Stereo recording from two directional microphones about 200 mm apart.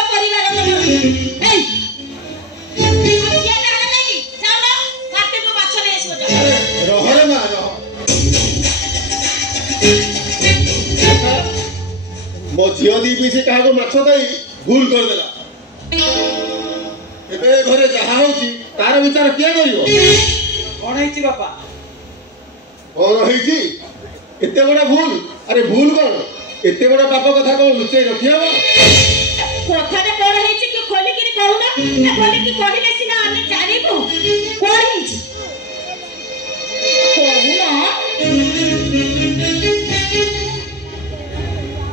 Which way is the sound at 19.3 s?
55° left (ahead or behind).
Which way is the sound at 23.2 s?
55° left (ahead or behind).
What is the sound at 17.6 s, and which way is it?
A man's voice, 55° left (ahead or behind).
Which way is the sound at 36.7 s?
55° left (ahead or behind).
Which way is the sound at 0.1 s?
60° left (ahead or behind).